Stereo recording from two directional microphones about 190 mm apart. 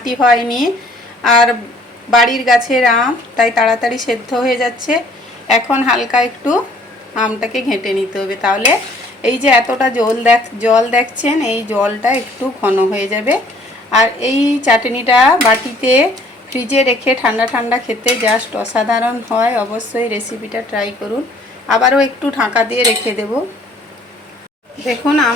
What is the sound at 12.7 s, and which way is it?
Speech, 10° right (ahead or behind).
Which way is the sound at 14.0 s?
35° left (ahead or behind).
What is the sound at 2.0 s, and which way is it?
Speech, centre (ahead or behind).